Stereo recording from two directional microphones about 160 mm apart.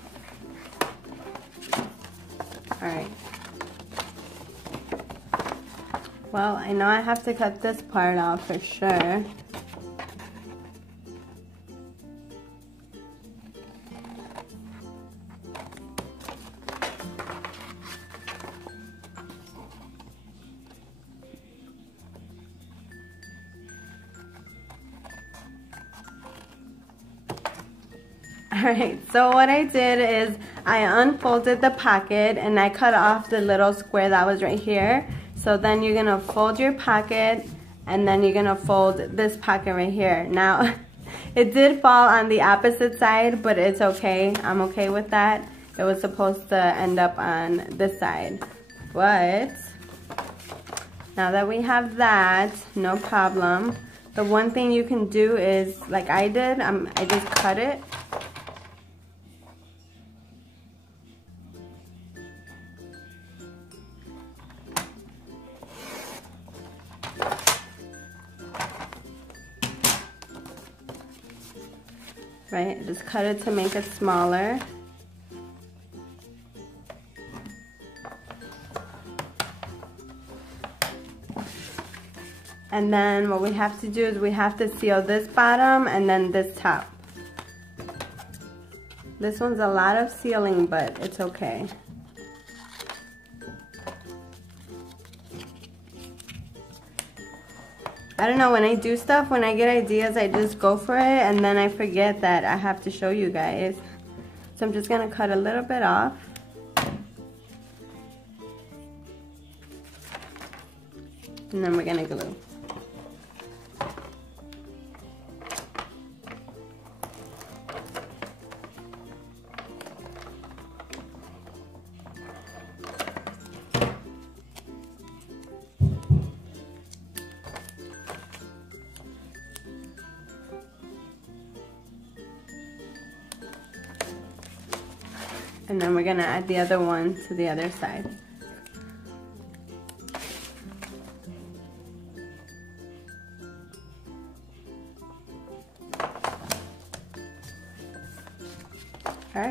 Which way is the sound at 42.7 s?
10° right (ahead or behind).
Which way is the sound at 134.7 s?
5° right (ahead or behind).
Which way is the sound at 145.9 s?
10° left (ahead or behind).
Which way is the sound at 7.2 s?
20° right (ahead or behind).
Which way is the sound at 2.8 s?
5° right (ahead or behind).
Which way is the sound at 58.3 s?
5° right (ahead or behind).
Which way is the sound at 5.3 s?
10° right (ahead or behind).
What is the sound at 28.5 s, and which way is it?
A woman's voice, 5° right (ahead or behind).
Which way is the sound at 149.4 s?
5° right (ahead or behind).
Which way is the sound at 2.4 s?
25° right (ahead or behind).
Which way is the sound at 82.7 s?
10° right (ahead or behind).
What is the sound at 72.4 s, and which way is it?
Speech, 5° right (ahead or behind).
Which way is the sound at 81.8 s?
5° right (ahead or behind).